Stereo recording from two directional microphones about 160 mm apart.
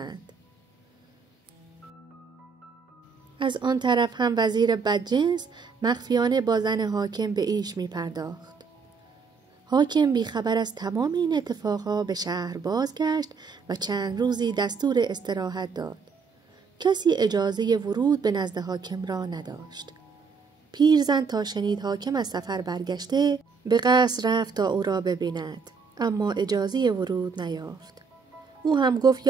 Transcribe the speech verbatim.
از آن طرف هم وزیر بدجنس مخفیانه با زن حاکم به ایش می پرداخت. حاکم بیخبر از تمام این اتفاقها به شهر بازگشت و چند روزی دستور استراحت داد. کسی اجازه ورود به نزد حاکم را نداشت. پیرزن تا شنید حاکم از سفر برگشته به قصر رفت تا او را ببیند، اما اجازه ورود نیافت. او هم گفت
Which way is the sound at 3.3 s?
30° right (ahead or behind).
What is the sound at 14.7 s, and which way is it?
A woman's voice, 25° right (ahead or behind).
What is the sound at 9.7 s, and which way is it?
A woman's voice, 25° right (ahead or behind).